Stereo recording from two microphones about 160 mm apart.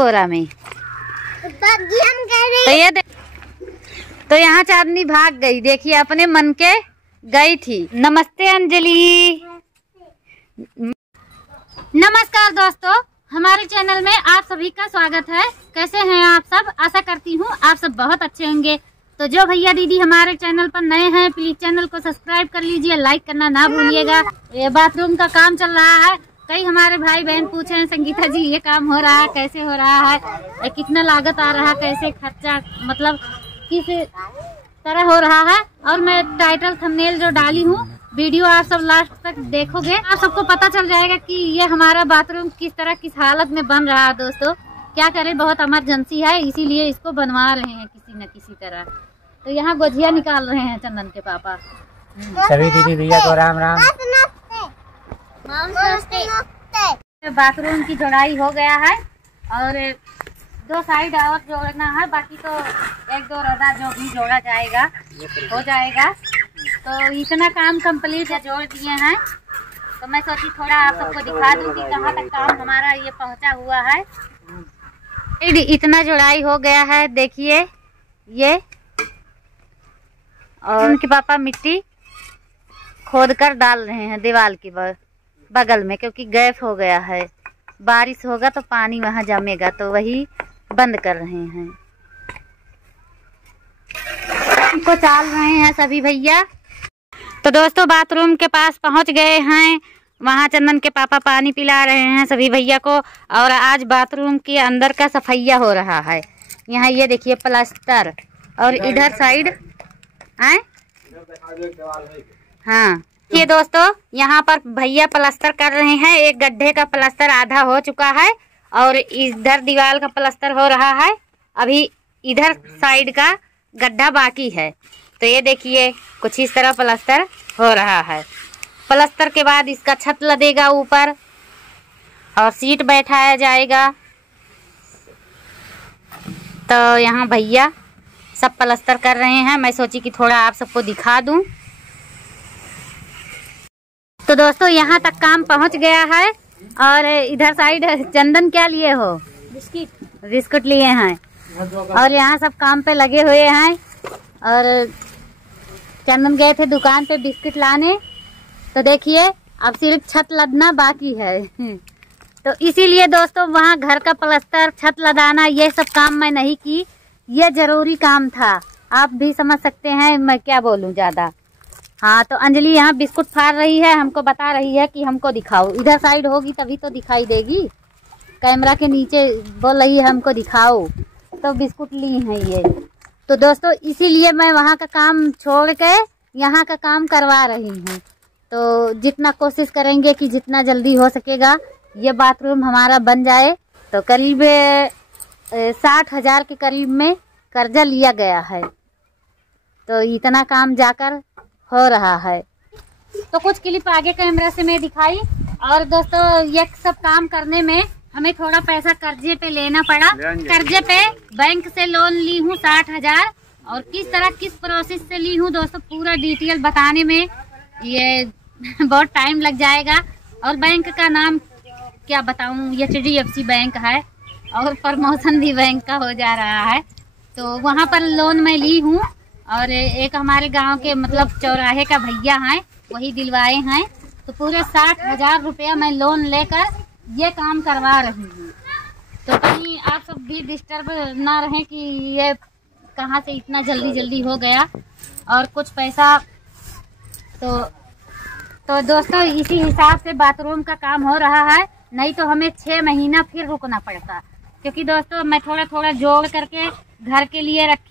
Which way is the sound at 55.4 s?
5° right (ahead or behind).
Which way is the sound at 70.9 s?
20° left (ahead or behind).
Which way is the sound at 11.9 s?
5° left (ahead or behind).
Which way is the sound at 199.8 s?
20° left (ahead or behind).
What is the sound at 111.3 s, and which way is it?
Speech, 10° left (ahead or behind).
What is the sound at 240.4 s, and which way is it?
A woman's voice, 20° right (ahead or behind).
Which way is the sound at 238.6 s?
90° left.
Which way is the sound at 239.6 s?
30° right (ahead or behind).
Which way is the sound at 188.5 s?
25° left (ahead or behind).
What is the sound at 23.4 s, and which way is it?
A woman's voice, 5° left (ahead or behind).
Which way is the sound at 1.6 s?
65° left (ahead or behind).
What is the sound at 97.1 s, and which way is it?
A woman's voice, 5° left (ahead or behind).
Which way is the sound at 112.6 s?
20° right (ahead or behind).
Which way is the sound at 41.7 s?
10° left (ahead or behind).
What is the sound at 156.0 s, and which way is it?
Speech, 25° left (ahead or behind).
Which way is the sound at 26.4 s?
15° left (ahead or behind).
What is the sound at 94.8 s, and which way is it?
Speech, 20° right (ahead or behind).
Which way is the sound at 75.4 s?
20° right (ahead or behind).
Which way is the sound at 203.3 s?
25° right (ahead or behind).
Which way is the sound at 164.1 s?
5° left (ahead or behind).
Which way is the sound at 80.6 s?
15° right (ahead or behind).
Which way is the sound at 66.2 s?
65° left (ahead or behind).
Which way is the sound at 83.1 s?
10° right (ahead or behind).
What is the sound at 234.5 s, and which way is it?
Speech, 20° right (ahead or behind).